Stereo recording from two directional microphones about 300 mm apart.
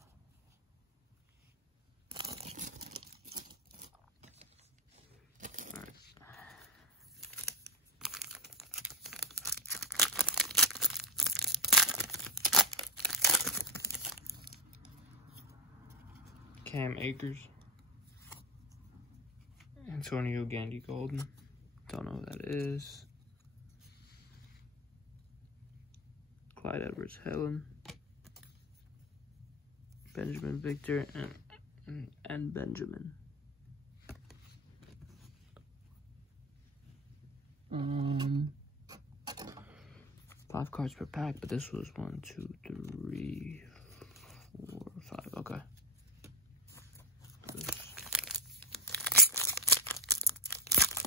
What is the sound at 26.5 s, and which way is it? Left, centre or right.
Speech, centre.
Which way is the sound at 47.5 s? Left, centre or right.
Centre.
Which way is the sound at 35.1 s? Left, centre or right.
Centre.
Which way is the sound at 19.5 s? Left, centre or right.
Centre.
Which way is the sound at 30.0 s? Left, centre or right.
Centre.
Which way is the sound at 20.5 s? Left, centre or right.
Centre.